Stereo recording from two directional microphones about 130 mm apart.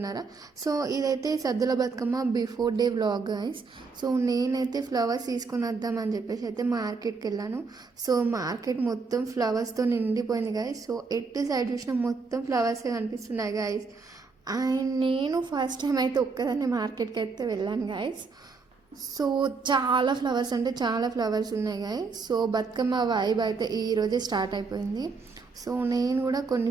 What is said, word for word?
So ఇదైతే సద్దుల Bathukamma before day vlog guys. So నేనైతే flowers తీసుకుని వద్దామని చెప్పేసి అయితే మార్కెట్కి వెళ్ళాను. సో మార్కెట్ మొత్తం ఫ్లవర్స్తో నిండిపోయింది గైస్. సో ఎటు సైడ్ చూసినా మొత్తం ఫ్లవర్సే కనిపిస్తున్నాయి గైస్. అండ్ నేను ఫస్ట్ టైం అయితే ఒక్కదాన్ని మార్కెట్కి అయితే వెళ్ళాను గైస్. సో చాలా ఫ్లవర్స్ అంటే చాలా ఫ్లవర్స్ ఉన్నాయి గైస్. సో బతుకమ్మ వైబ్ అయితే ఈరోజే స్టార్ట్ అయిపోయింది. సో నేను కూడా కొన్ని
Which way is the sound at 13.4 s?
25° right (ahead or behind).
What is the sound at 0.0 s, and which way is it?
A woman's voice, 30° right (ahead or behind).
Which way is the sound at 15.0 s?
40° right (ahead or behind).